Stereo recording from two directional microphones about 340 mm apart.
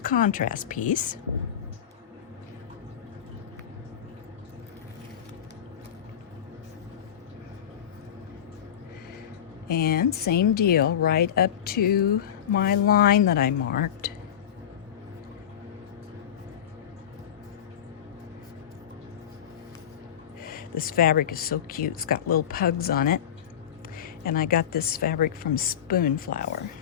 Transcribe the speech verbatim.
contrast piece. And same deal, right up to my line that I marked. This fabric is so cute. It's got little pugs on it. And I got this fabric from Spoonflower.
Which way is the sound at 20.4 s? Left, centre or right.
Left.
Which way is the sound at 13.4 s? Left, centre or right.
Left.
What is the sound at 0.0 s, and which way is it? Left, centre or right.
Speech, left.